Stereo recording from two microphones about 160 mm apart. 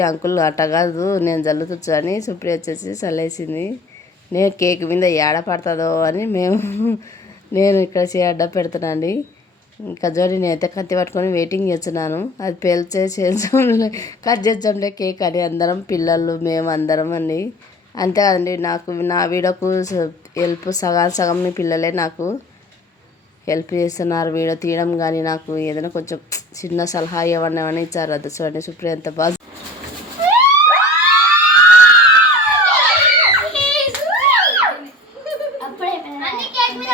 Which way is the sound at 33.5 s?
5° left (ahead or behind).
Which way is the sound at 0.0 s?
20° left (ahead or behind).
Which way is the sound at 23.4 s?
20° left (ahead or behind).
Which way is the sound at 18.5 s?
20° left (ahead or behind).